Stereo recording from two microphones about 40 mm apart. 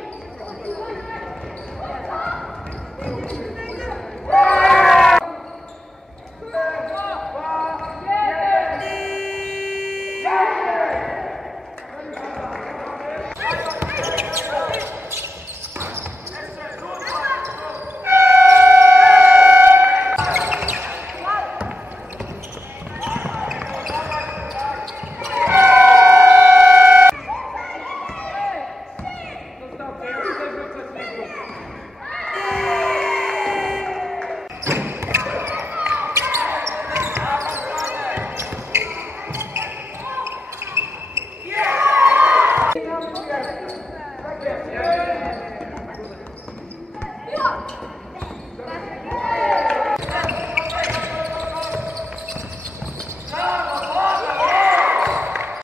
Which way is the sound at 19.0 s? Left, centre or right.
Right.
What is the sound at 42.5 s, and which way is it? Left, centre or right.
Basketball bounce, right.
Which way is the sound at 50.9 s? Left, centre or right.
Right.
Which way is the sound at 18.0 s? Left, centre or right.
Right.